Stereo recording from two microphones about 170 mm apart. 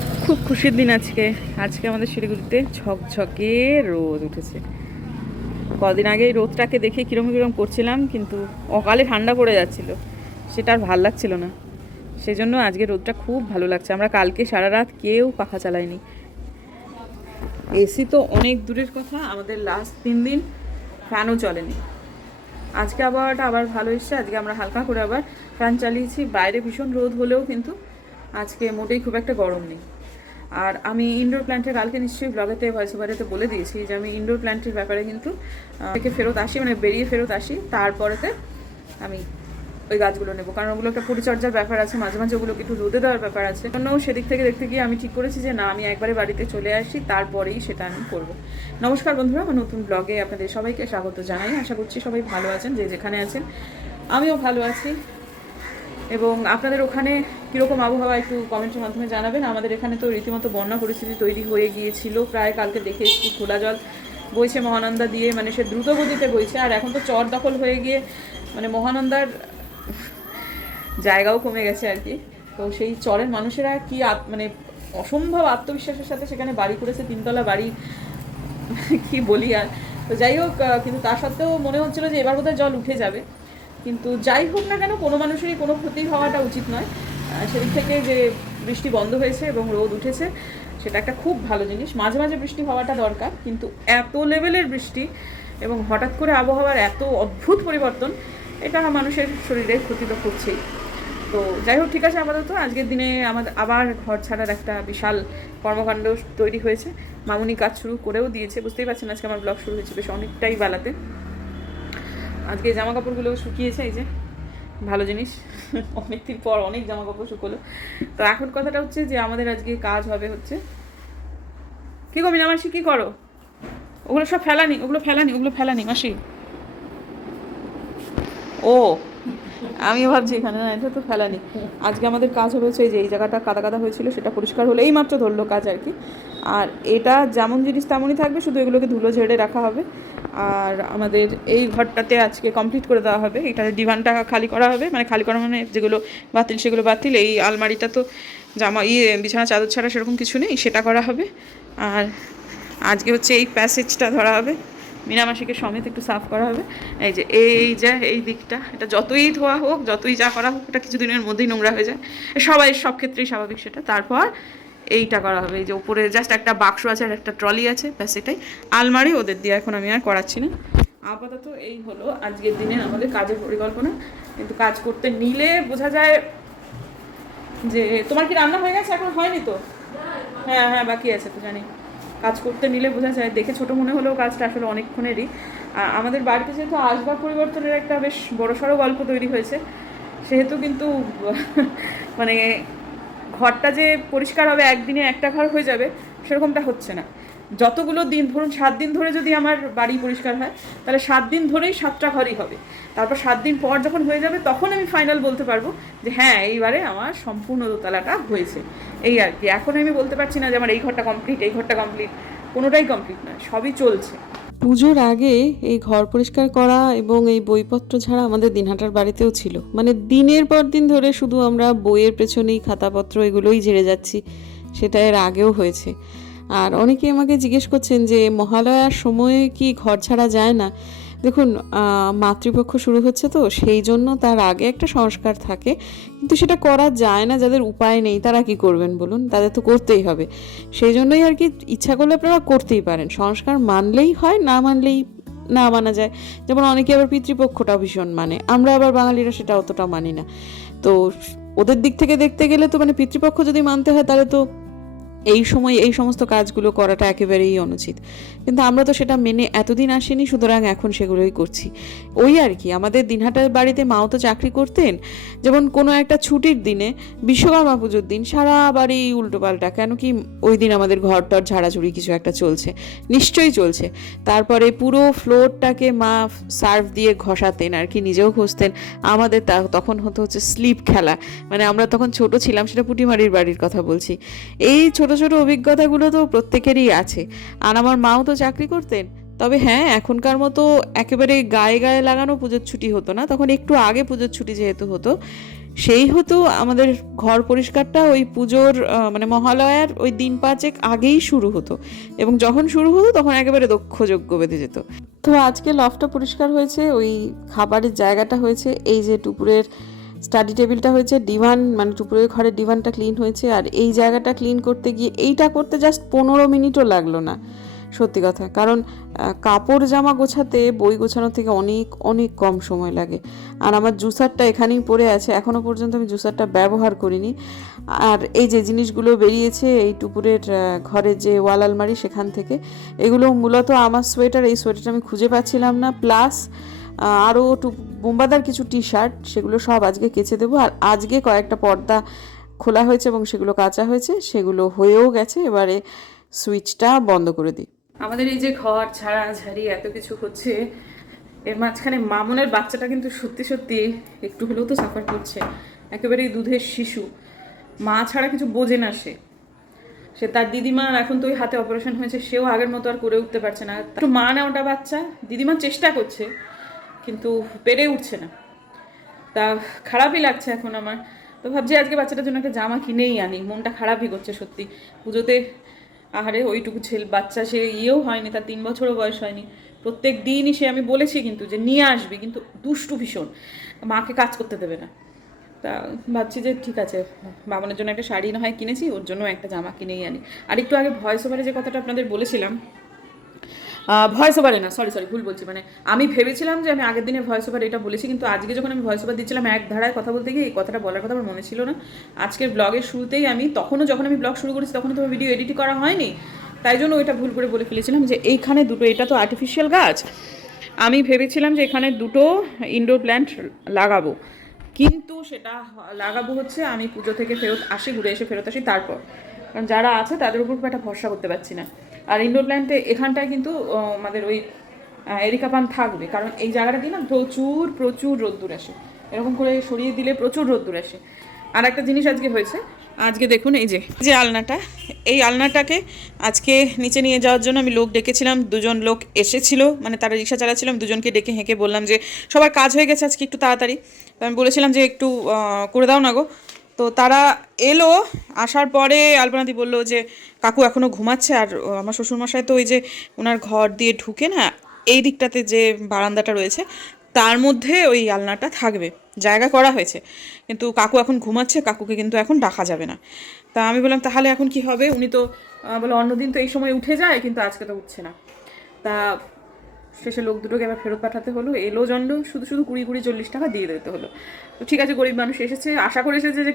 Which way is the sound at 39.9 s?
20° right (ahead or behind).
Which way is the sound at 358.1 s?
20° right (ahead or behind).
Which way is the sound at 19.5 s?
15° right (ahead or behind).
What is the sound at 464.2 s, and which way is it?
Speech, 30° right (ahead or behind).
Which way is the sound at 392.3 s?
55° right (ahead or behind).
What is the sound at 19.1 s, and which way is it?
Speech, 35° right (ahead or behind).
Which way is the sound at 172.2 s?
25° right (ahead or behind).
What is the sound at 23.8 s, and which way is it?
A woman's voice, 15° right (ahead or behind).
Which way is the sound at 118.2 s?
15° right (ahead or behind).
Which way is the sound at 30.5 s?
15° right (ahead or behind).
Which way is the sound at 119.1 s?
20° right (ahead or behind).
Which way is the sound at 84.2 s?
25° right (ahead or behind).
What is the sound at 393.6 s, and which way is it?
Speech, 15° left (ahead or behind).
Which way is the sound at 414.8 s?
50° right (ahead or behind).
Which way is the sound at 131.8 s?
30° right (ahead or behind).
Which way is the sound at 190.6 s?
25° right (ahead or behind).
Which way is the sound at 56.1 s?
20° right (ahead or behind).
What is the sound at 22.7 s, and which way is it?
Speech, 15° right (ahead or behind).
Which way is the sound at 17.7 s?
20° right (ahead or behind).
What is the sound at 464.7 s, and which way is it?
Speech, 65° right (ahead or behind).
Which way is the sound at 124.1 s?
5° right (ahead or behind).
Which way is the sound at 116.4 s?
20° right (ahead or behind).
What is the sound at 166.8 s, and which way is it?
A woman's voice, 15° right (ahead or behind).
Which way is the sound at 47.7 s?
20° right (ahead or behind).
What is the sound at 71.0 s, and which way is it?
Speech, 15° right (ahead or behind).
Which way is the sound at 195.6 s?
20° right (ahead or behind).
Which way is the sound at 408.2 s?
20° left (ahead or behind).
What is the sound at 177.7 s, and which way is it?
A woman's voice, 25° right (ahead or behind).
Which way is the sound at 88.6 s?
25° right (ahead or behind).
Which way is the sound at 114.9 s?
10° right (ahead or behind).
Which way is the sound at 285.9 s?
50° left (ahead or behind).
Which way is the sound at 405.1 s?
20° right (ahead or behind).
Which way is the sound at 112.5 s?
10° right (ahead or behind).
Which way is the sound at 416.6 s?
20° right (ahead or behind).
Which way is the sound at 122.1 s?
15° right (ahead or behind).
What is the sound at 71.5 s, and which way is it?
A woman's voice, 20° right (ahead or behind).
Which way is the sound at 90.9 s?
20° right (ahead or behind).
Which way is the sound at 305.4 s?
30° left (ahead or behind).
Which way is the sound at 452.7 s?
10° right (ahead or behind).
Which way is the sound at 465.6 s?
15° right (ahead or behind).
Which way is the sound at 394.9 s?
25° right (ahead or behind).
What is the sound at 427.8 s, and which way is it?
A woman's voice, 15° right (ahead or behind).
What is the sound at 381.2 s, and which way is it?
A woman's voice, 25° right (ahead or behind).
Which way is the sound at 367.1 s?
25° right (ahead or behind).